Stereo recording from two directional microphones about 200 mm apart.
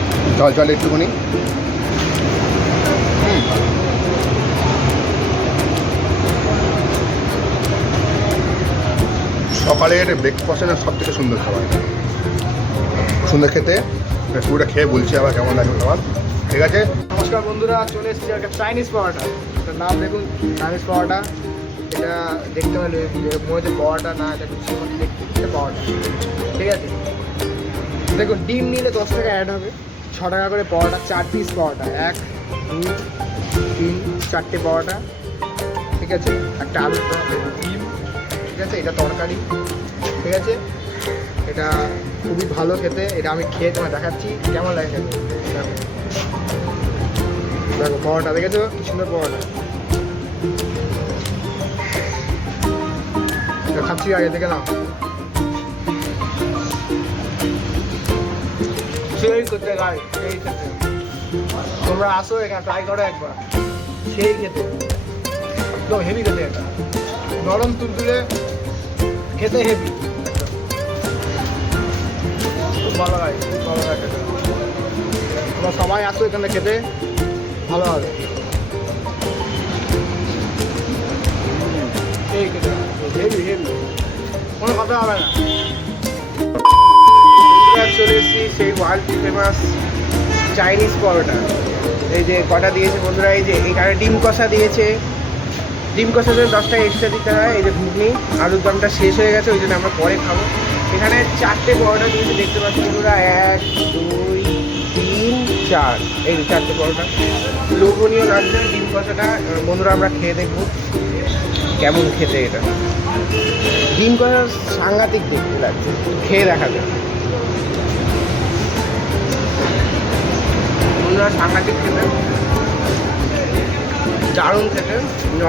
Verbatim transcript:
জল জল একটুখানি। সকালের ব্রেকফাস্টে না সব থেকে সুন্দর খাবার, সুন্দর খেতে। পুরোটা খেয়ে বলছি আবার কেমন লাগবে খাবার, ঠিক আছে? নমস্কার বন্ধুরা, চলে এসেছি একটা চাইনিজ পরোটা। এটার নাম দেখুন, চাইনিজ পরোটা। এটা দেখতে পেলে মনে হচ্ছে পরোটা না, এটা দেখতে পরোটা, ঠিক আছে? দেখুন, ডিম নিলে দশ টাকা অ্যাড হবে, ছ টাকা করে পরোটা, চার পিস পরোটা, এক দুই তিন চারটে পরোটা, ঠিক আছে? একটা আলু ডিম, ঠিক আছে? এটা তরকারি, ঠিক আছে? এটা খুবই ভালো খেতে। এটা আমি খেয়ে তোমায় দেখাচ্ছি কেমন লাগে খেতে। দেখো দেখো পরোটা, দেখেছো কি সুন্দর পরোটা। এটা খাচ্ছি আগে দেখে নাও। সেই করতে গাড়ি সেই খেতে, তোমরা আসো এখানে ট্রাই করো একবার, সেই খেতে একদম হেভি খেতে। এটা নরম তুলতুলে খেতে, হেভি খুব ভালো হয়, খুব ভালো হয় খেতে। তোমরা সবাই আসো এখানে খেতে, ভালো হবে এই খেতে, হেভি হেভি, কোনো কথা হবে না। চলে এসেছি সেই ওয়ার্ল্ড ফেমাস চাইনিজ পরোটা। এই যে কটা দিয়েছে বন্ধুরা, এই যে এখানে ডিম কষা দিয়েছে। ডিম কষাতে দশ টাকা এক্সট্রা দিতে হয়। এই যে ঘুগনি, আলুর দমটা শেষ হয়ে গেছে, ওই জন্য আমরা পরে খাবো। এখানে চারটে পরোটা দিয়েছে, দেখতে পাচ্ছি বন্ধুরা, এক দুই তিন চার, এই চারটে পরোটা। লোভনীয় লাগছে ডিম কষাটা বন্ধুরা, আমরা খেয়ে দেখবো কেমন খেতে। এটা ডিম কষা সাংঘাতিক দেখতে লাগছে, খেয়ে দেখা যায় বন্ধুরা, সাংঘাতিক খেতে, দারুণ খেতে।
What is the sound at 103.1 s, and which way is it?
Speech, 15° left (ahead or behind).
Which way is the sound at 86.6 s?
Centre (ahead or behind).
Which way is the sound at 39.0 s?
Centre (ahead or behind).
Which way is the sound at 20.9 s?
5° left (ahead or behind).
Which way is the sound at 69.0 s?
Centre (ahead or behind).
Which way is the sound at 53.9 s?
Centre (ahead or behind).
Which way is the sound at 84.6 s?
Centre (ahead or behind).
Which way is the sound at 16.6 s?
Centre (ahead or behind).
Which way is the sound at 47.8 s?
Centre (ahead or behind).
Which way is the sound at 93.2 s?
10° left (ahead or behind).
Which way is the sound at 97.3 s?
10° right (ahead or behind).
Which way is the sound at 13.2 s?
15° left (ahead or behind).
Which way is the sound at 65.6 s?
Centre (ahead or behind).